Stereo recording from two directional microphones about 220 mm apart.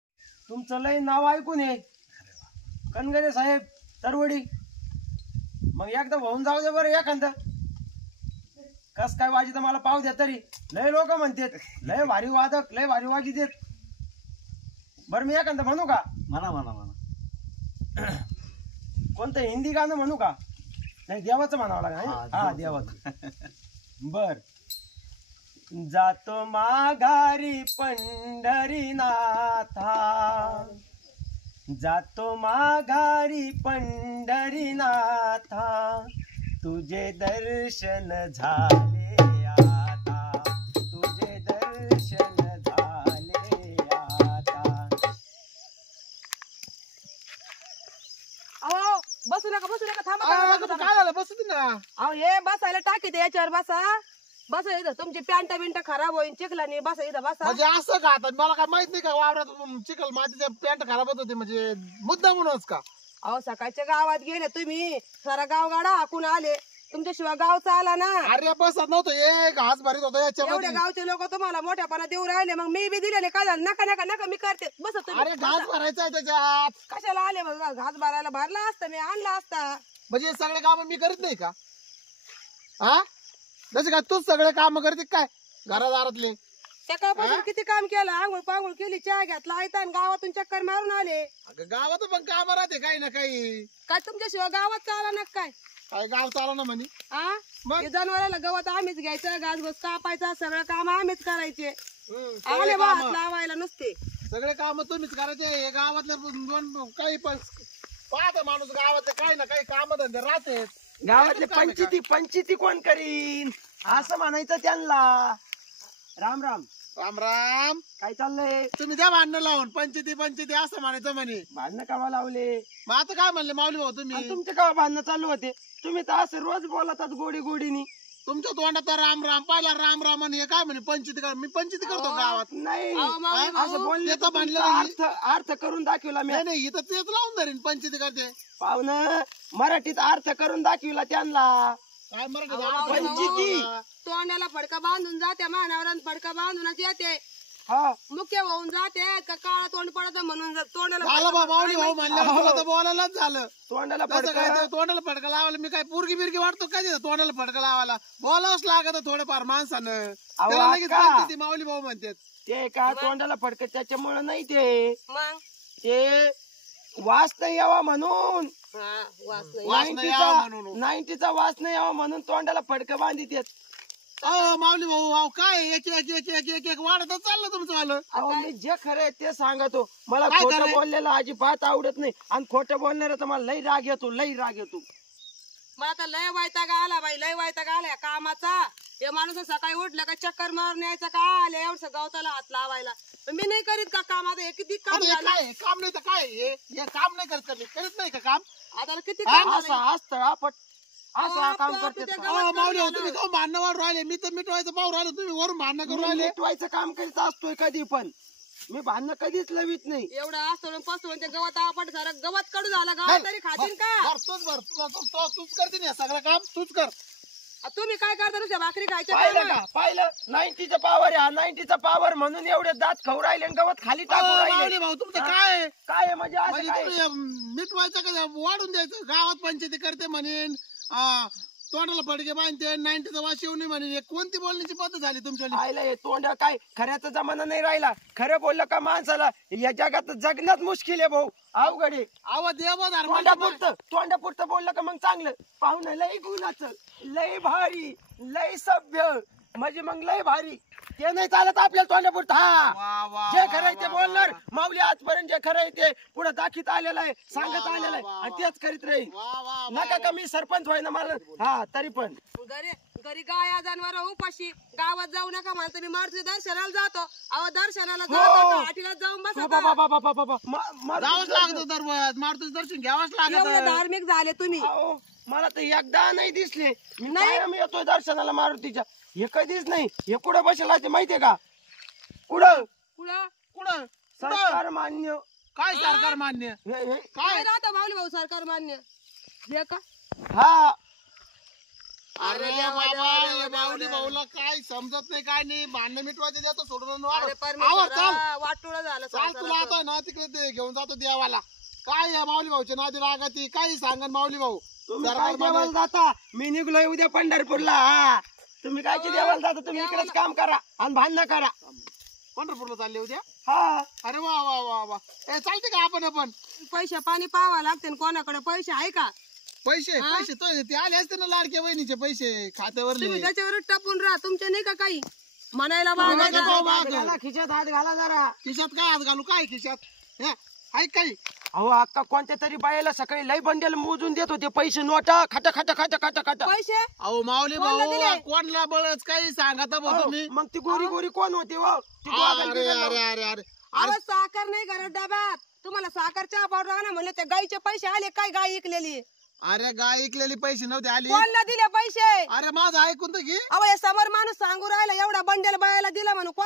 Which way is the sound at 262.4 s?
10° left (ahead or behind).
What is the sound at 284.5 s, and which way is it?
Speech, 15° right (ahead or behind).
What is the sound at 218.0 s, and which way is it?
Speech, 10° left (ahead or behind).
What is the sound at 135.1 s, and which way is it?
Speech, 25° right (ahead or behind).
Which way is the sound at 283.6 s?
5° left (ahead or behind).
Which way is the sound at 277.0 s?
30° right (ahead or behind).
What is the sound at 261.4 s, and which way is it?
Speech, 15° right (ahead or behind).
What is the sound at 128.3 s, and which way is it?
Speech, 20° right (ahead or behind).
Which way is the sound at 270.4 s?
5° right (ahead or behind).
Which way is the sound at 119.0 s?
40° right (ahead or behind).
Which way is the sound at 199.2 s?
10° right (ahead or behind).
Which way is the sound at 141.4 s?
20° right (ahead or behind).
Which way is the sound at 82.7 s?
20° right (ahead or behind).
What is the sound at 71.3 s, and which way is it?
Speech, centre (ahead or behind).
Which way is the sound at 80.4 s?
20° right (ahead or behind).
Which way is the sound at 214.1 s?
20° right (ahead or behind).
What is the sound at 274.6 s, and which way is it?
Speech, 40° right (ahead or behind).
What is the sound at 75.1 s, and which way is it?
Speech, 25° right (ahead or behind).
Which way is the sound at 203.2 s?
15° right (ahead or behind).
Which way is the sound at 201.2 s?
15° right (ahead or behind).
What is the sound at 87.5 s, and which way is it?
Speech, centre (ahead or behind).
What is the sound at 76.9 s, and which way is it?
Speech, centre (ahead or behind).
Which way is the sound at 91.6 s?
55° right (ahead or behind).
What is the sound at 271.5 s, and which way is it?
Speech, 20° right (ahead or behind).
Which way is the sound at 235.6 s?
20° right (ahead or behind).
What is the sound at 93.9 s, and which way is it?
Speech, 15° left (ahead or behind).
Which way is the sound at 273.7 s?
25° left (ahead or behind).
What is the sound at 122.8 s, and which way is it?
Speech, 20° right (ahead or behind).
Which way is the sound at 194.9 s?
20° right (ahead or behind).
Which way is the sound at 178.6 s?
30° right (ahead or behind).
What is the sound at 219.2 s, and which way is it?
A man's voice, 35° right (ahead or behind).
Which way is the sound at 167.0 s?
15° right (ahead or behind).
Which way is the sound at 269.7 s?
30° right (ahead or behind).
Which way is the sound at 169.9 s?
15° right (ahead or behind).